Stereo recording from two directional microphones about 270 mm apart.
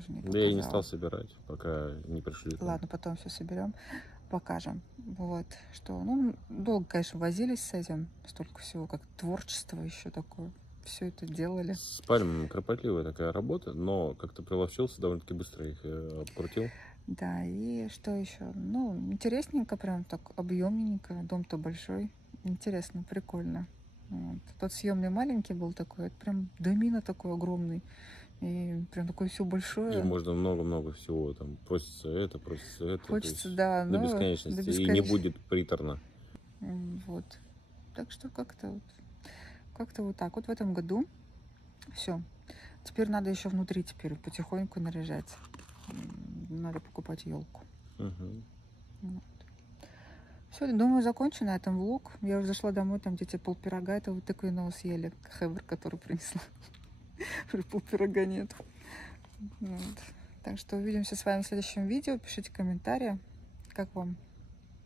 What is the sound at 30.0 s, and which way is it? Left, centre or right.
Speech, centre.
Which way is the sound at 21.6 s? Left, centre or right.
Centre.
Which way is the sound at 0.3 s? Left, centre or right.
Centre.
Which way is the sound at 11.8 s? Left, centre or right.
Centre.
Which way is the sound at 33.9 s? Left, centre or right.
Centre.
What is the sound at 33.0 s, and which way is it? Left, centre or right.
Speech, centre.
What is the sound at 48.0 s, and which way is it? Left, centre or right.
Speech, centre.